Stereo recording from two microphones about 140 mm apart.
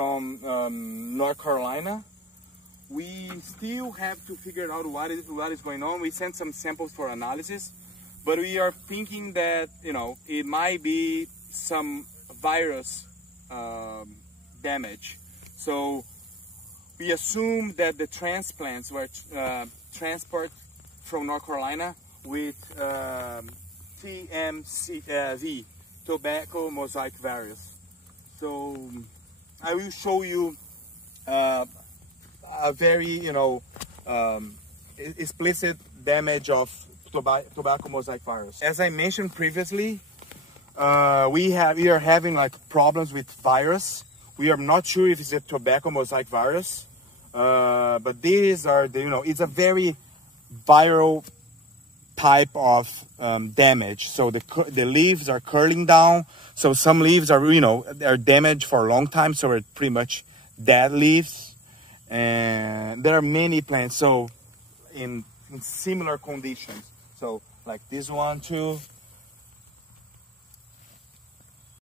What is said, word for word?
From um, North Carolina. We still have to figure out what is, what is going on. We sent some samples for analysis, but we are thinking that, you know, it might be some virus um, damage. So we assume that the transplants were uh, transported from North Carolina with um, T M C V, tobacco mosaic virus. So I will show you uh, a very, you know, um, explicit damage of toba tobacco mosaic virus. As I mentioned previously, uh, we have we are having like problems with virus. We are not sure if it's a tobacco mosaic virus, uh, but these are the, you know, it's a very viral type of um, damage. So the the leaves are curling down. So some leaves are, you know, are damaged for a long time. So they're pretty much dead leaves. And there are many plants. So in, in similar conditions. So like this one too.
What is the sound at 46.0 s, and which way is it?
Speech, 20° right (ahead or behind).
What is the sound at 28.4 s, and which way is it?
Speech, 25° left (ahead or behind).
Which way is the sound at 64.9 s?
25° right (ahead or behind).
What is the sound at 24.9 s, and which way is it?
Speech, 25° left (ahead or behind).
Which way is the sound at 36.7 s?
50° right (ahead or behind).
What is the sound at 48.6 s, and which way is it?
Speech, 20° right (ahead or behind).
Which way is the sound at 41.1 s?
20° right (ahead or behind).